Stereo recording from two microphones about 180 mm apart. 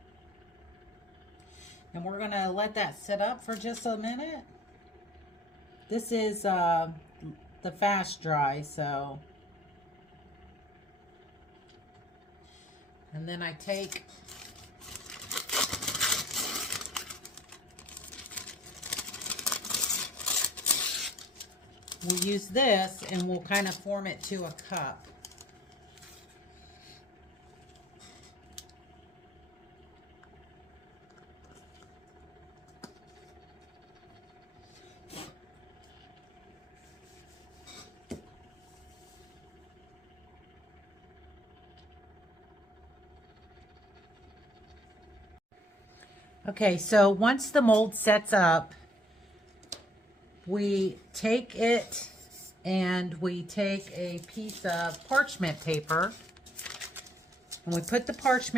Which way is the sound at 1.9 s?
40° left (ahead or behind).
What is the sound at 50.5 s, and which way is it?
A woman's voice, centre (ahead or behind).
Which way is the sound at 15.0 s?
5° left (ahead or behind).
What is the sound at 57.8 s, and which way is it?
A woman's voice, 5° left (ahead or behind).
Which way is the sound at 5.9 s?
35° left (ahead or behind).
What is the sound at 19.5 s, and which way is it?
Typewriter, 5° left (ahead or behind).